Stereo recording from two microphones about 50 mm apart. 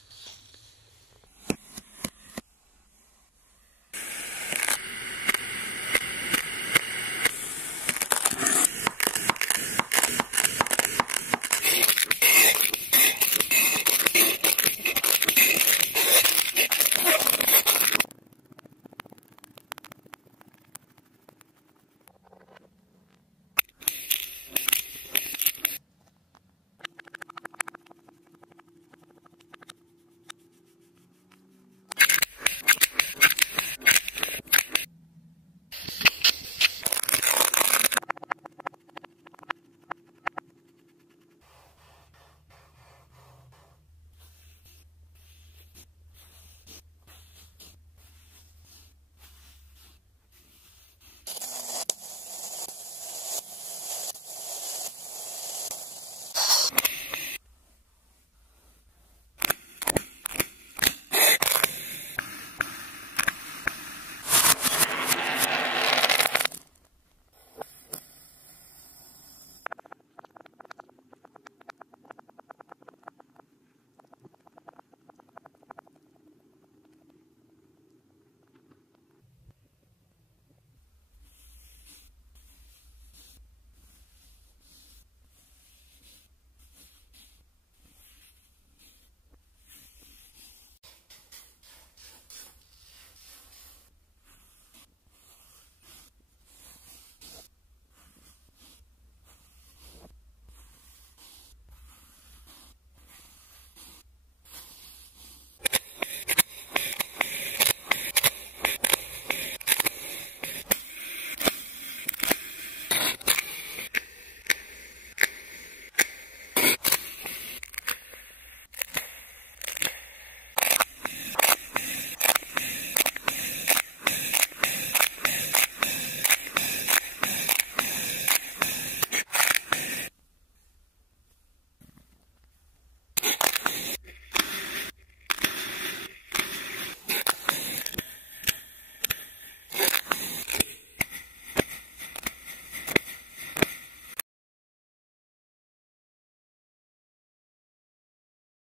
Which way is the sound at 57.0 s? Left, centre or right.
Right.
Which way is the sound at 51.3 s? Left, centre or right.
Left.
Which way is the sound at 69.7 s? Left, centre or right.
Centre.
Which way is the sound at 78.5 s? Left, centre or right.
Centre.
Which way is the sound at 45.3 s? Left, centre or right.
Right.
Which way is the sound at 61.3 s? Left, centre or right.
Right.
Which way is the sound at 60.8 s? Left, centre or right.
Right.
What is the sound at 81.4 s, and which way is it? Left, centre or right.
Spray, right.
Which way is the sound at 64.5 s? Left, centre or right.
Left.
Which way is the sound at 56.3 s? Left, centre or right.
Centre.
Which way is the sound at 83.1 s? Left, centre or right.
Right.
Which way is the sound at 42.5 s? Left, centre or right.
Centre.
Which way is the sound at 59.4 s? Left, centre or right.
Right.